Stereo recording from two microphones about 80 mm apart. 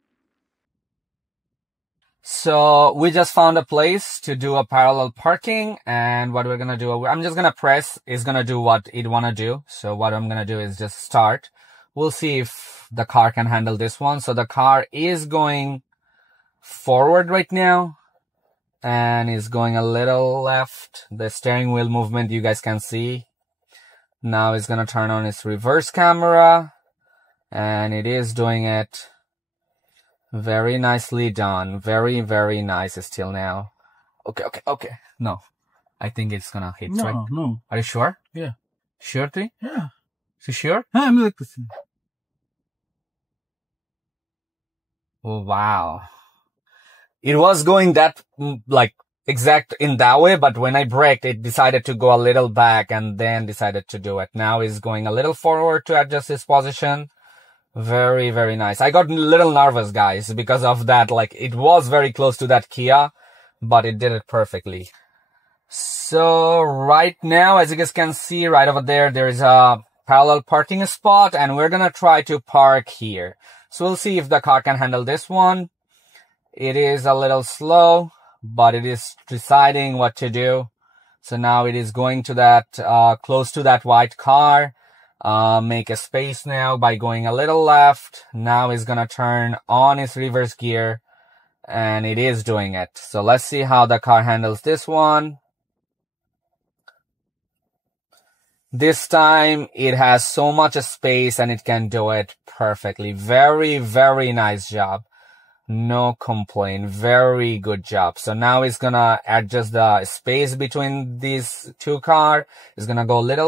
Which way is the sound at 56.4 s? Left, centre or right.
Right.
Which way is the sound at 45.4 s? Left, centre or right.
Right.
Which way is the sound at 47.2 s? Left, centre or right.
Right.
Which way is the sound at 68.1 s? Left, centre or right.
Right.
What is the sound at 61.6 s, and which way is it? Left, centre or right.
Speech, right.